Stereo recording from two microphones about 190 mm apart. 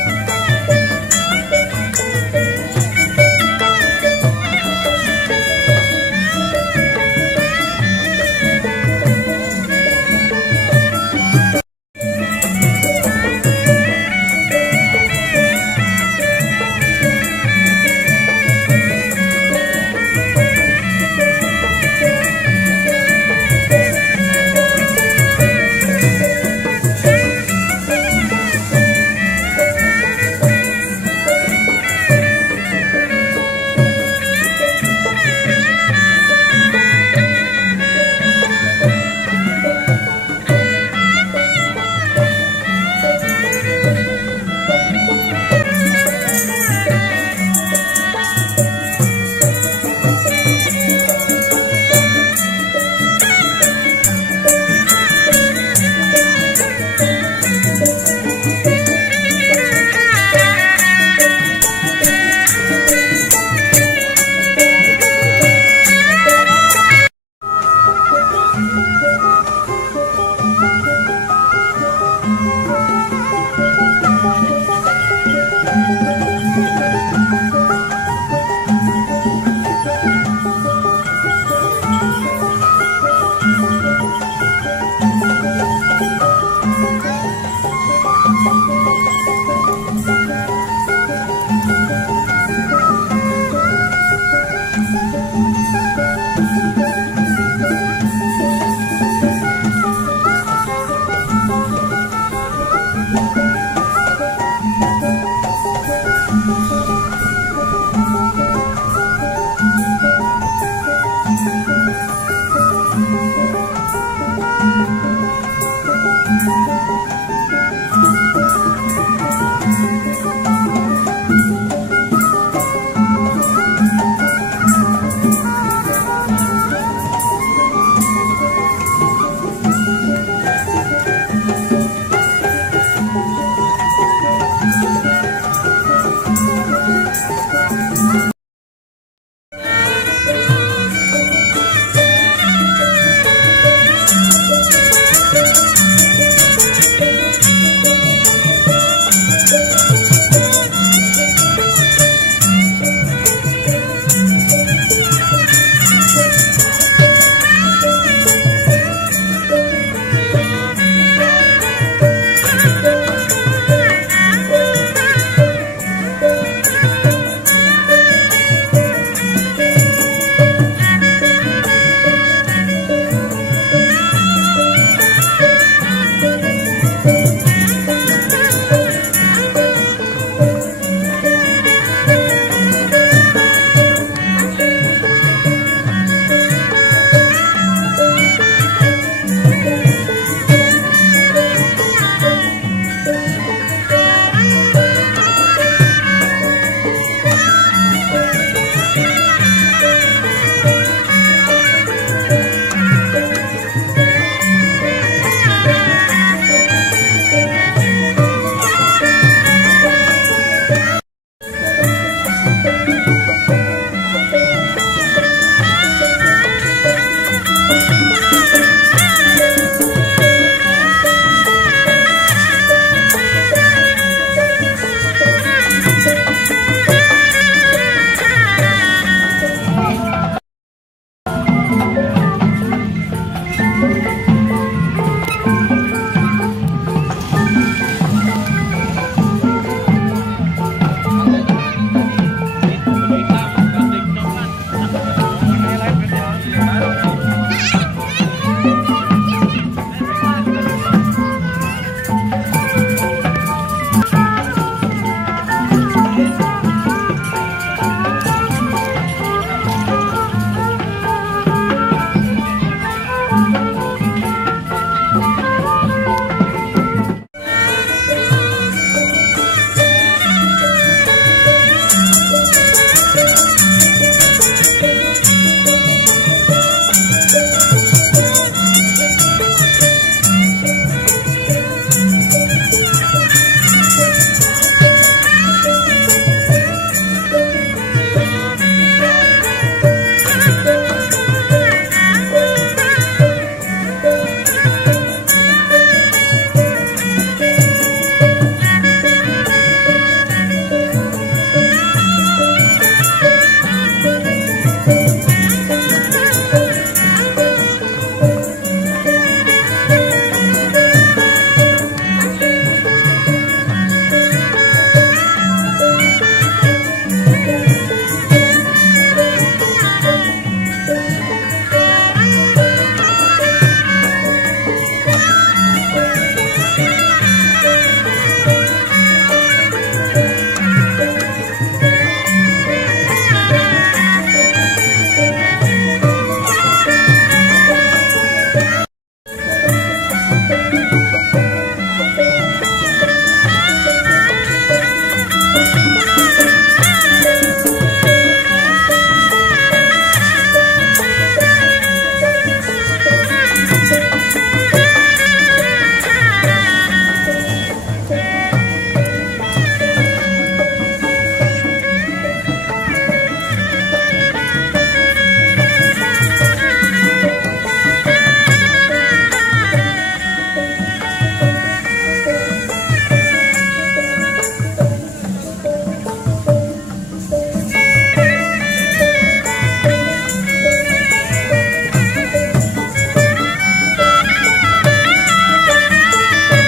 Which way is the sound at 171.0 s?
15° right (ahead or behind).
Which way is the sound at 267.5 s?
20° right (ahead or behind).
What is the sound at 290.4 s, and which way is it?
Music, 10° right (ahead or behind).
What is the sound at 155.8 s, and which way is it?
Music, 20° right (ahead or behind).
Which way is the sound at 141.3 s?
20° right (ahead or behind).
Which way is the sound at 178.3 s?
20° right (ahead or behind).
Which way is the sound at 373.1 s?
10° right (ahead or behind).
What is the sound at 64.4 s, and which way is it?
Music, centre (ahead or behind).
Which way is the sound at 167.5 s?
15° right (ahead or behind).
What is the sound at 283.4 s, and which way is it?
Music, 20° right (ahead or behind).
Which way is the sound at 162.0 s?
15° right (ahead or behind).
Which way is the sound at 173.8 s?
15° right (ahead or behind).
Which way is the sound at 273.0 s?
20° right (ahead or behind).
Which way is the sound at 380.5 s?
Centre (ahead or behind).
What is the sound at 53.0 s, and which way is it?
Music, 15° right (ahead or behind).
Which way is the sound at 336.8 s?
10° right (ahead or behind).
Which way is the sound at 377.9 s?
Centre (ahead or behind).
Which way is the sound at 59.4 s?
Centre (ahead or behind).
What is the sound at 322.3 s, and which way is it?
Music, 20° right (ahead or behind).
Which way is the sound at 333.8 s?
15° right (ahead or behind).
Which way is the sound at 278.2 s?
25° right (ahead or behind).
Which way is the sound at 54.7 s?
10° right (ahead or behind).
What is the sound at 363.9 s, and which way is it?
Music, 10° right (ahead or behind).